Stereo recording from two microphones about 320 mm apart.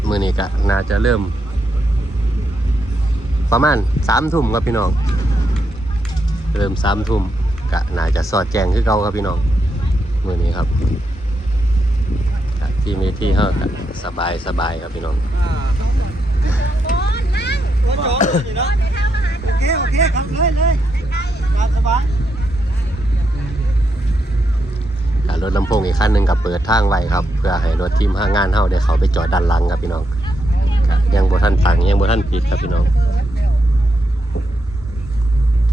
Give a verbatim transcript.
มื้อนี้ก็น่าจะเริ่มประมาณสามทุ่มครับพี่น้องเริ่มสามทุ่มก็น่าจะสอดแจงคือเก่าครับพี่น้องมื้อนี้ครับที่มีที่เฮาก็สบายสบายครับพี่น้องโอเคโอเคครับเลยเลยสบายรถลำโพงอีกคันหนึ่งกับเปิดทางไว้ครับเพื่อให้รถทีมห้างานเฮาได้เขาไปจอดด้านหลังครับพี่น้องยังบ่ทันตั้งยังบ่ทันปิดครับพี่น้อง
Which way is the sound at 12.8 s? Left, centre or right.
Centre.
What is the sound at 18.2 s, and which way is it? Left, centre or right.
Hubbub, left.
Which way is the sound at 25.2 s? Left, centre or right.
Centre.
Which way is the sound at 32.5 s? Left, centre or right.
Left.